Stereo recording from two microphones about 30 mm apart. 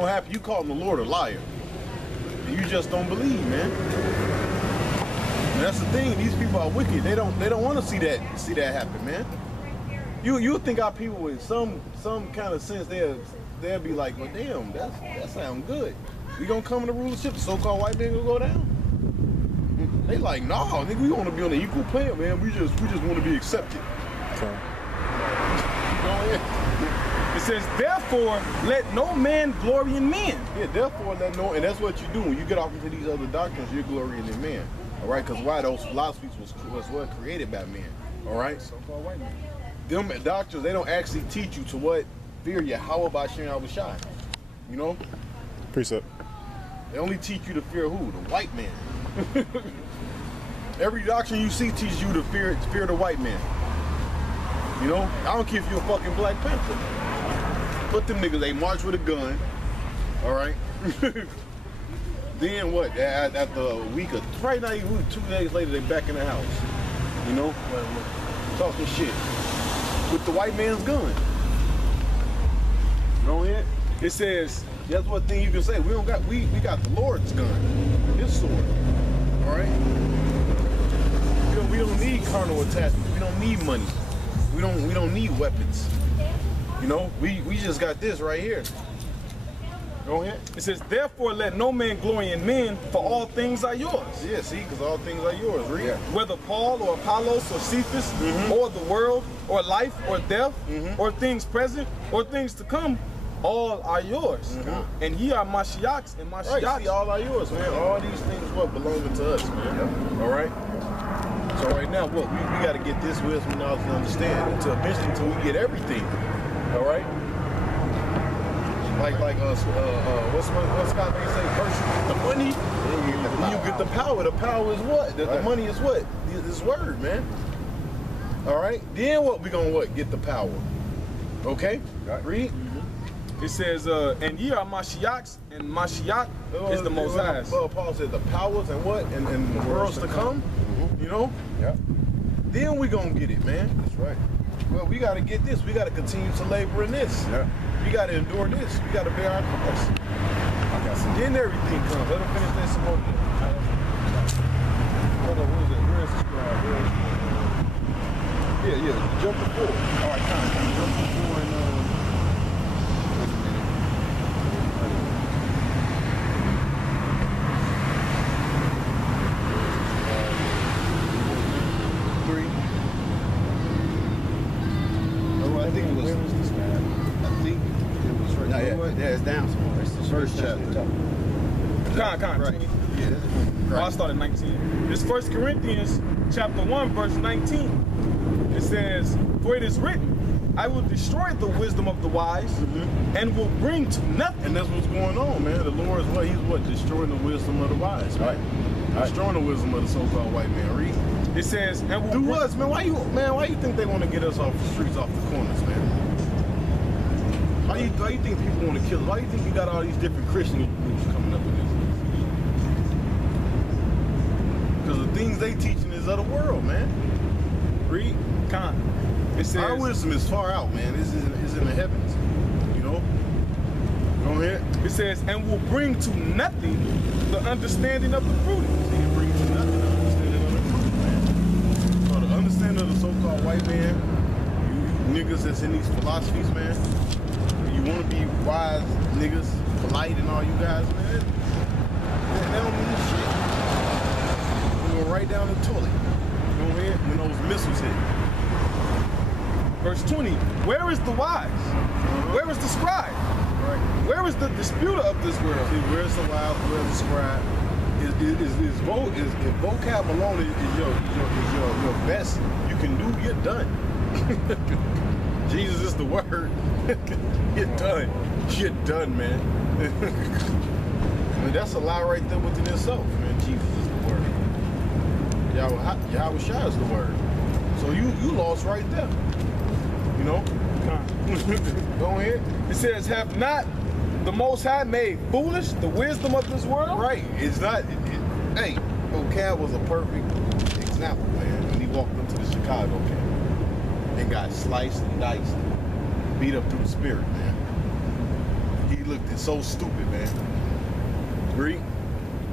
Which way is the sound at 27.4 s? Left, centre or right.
Centre.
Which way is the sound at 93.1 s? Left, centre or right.
Centre.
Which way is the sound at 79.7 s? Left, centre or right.
Left.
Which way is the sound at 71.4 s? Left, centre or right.
Centre.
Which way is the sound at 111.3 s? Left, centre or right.
Centre.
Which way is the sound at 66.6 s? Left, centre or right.
Left.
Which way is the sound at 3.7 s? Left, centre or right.
Left.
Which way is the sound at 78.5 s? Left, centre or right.
Left.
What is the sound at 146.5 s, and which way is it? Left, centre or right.
Speech, centre.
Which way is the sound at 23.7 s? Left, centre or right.
Left.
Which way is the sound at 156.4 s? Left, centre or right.
Left.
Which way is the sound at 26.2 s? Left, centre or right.
Centre.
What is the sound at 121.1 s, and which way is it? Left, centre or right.
Speech, centre.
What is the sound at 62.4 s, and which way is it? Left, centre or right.
Speech, centre.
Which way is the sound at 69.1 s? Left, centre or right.
Left.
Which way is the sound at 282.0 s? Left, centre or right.
Centre.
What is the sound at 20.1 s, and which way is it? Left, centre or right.
Speech, centre.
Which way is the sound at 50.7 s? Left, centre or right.
Centre.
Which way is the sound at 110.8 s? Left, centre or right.
Centre.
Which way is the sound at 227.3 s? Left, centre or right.
Centre.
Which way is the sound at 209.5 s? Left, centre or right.
Centre.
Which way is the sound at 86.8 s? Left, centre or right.
Centre.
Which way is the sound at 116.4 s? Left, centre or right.
Centre.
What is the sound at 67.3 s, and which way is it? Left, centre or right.
Speech, centre.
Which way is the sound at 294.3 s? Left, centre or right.
Centre.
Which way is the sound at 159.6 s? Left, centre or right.
Left.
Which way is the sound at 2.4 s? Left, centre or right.
Centre.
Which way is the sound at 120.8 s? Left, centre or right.
Centre.